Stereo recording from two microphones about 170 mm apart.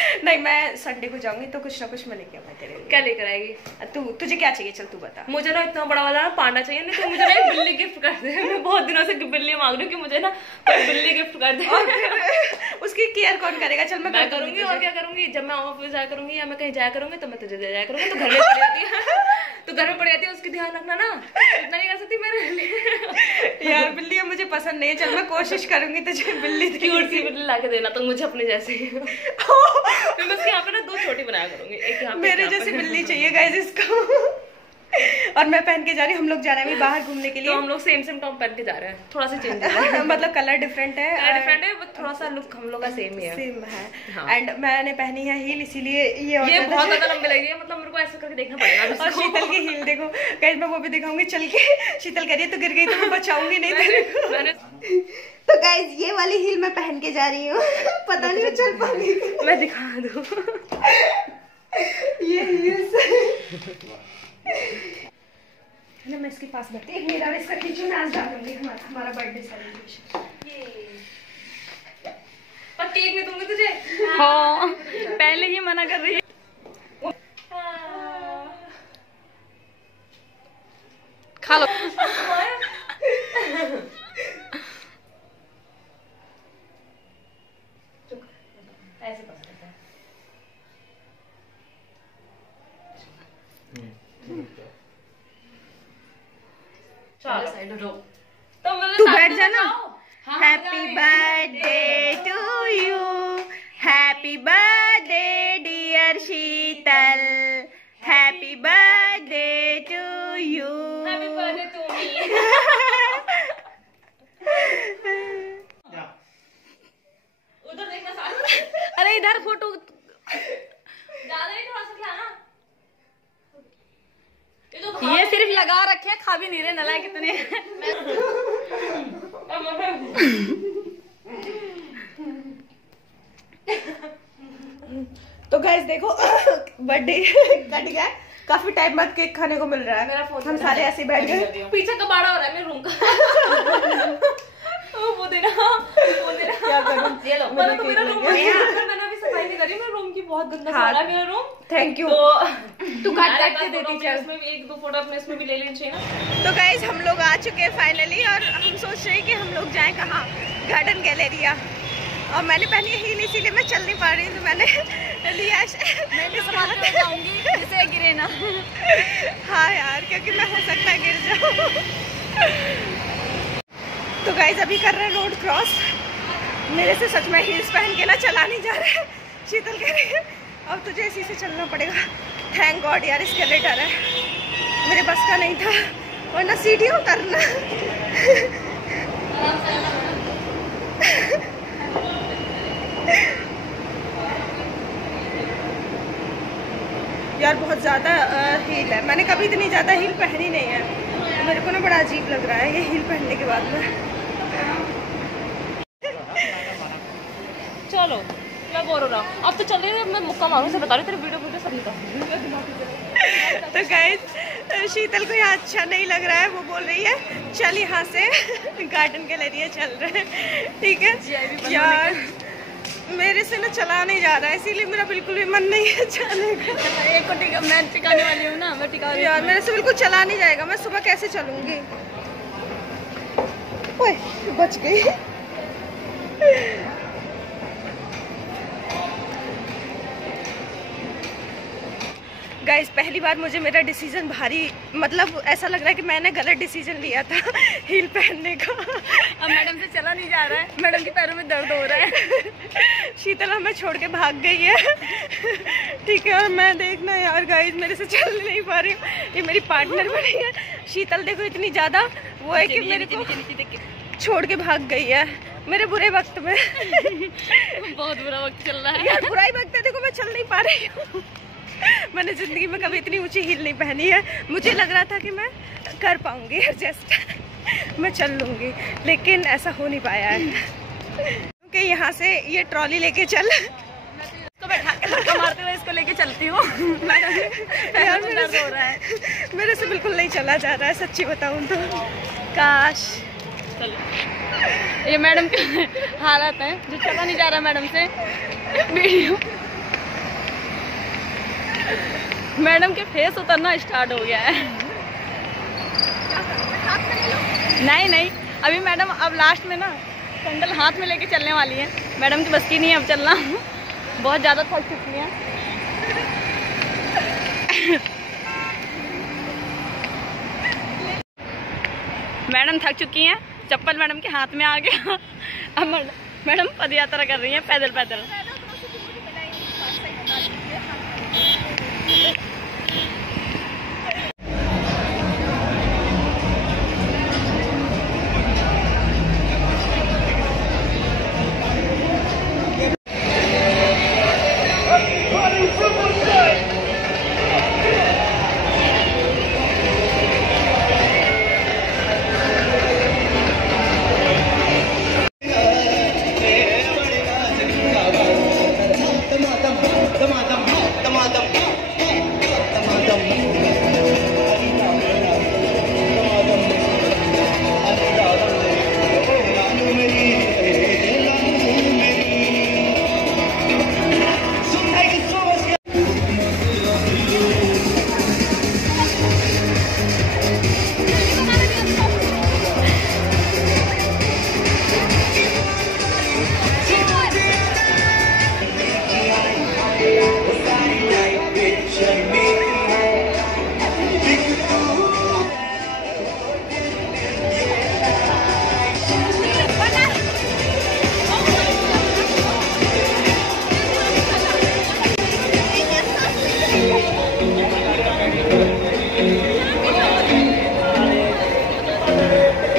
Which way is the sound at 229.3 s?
Centre (ahead or behind).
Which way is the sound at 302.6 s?
Centre (ahead or behind).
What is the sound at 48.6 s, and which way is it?
A man's voice, centre (ahead or behind).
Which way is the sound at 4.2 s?
Centre (ahead or behind).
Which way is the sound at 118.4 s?
40° left (ahead or behind).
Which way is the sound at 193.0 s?
Centre (ahead or behind).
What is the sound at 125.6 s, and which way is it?
A woman's voice, 25° left (ahead or behind).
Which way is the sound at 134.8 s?
30° left (ahead or behind).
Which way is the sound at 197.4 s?
Centre (ahead or behind).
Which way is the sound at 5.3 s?
20° left (ahead or behind).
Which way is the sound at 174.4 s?
Centre (ahead or behind).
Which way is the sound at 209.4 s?
40° left (ahead or behind).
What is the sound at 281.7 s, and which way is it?
Speech, 5° left (ahead or behind).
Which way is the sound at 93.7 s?
5° left (ahead or behind).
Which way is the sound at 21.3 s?
Centre (ahead or behind).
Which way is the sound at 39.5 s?
Centre (ahead or behind).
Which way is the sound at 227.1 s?
15° left (ahead or behind).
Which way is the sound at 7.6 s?
20° left (ahead or behind).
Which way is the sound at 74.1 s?
10° left (ahead or behind).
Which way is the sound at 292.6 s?
Centre (ahead or behind).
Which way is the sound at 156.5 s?
Centre (ahead or behind).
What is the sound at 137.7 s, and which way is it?
A woman's voice, 20° left (ahead or behind).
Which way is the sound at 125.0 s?
50° left (ahead or behind).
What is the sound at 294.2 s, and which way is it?
Speech, 5° left (ahead or behind).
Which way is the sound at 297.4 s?
10° right (ahead or behind).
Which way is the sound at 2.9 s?
55° right (ahead or behind).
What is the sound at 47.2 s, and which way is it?
Speech, 15° left (ahead or behind).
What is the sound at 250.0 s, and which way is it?
A woman's voice, 10° left (ahead or behind).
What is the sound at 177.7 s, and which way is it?
Speech, centre (ahead or behind).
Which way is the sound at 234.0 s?
20° right (ahead or behind).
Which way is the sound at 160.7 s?
Centre (ahead or behind).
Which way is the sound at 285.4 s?
10° left (ahead or behind).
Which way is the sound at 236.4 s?
5° right (ahead or behind).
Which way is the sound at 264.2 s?
Centre (ahead or behind).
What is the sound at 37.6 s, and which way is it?
A woman's voice, 20° left (ahead or behind).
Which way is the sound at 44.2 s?
Centre (ahead or behind).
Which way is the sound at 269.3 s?
15° right (ahead or behind).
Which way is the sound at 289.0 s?
5° right (ahead or behind).